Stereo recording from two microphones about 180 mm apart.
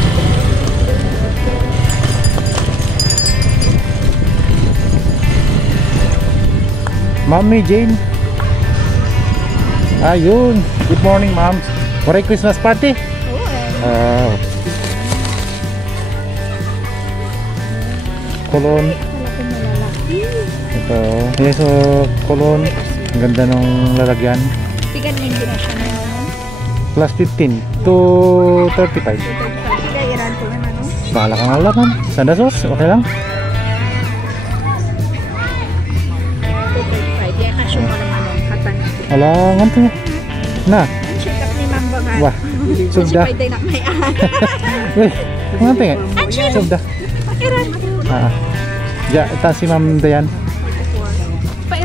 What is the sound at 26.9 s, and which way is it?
Speech, 5° right (ahead or behind).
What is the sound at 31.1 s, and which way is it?
Speech, centre (ahead or behind).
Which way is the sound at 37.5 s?
35° right (ahead or behind).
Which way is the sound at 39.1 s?
Centre (ahead or behind).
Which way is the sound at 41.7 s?
Centre (ahead or behind).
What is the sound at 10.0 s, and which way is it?
Speech, 5° right (ahead or behind).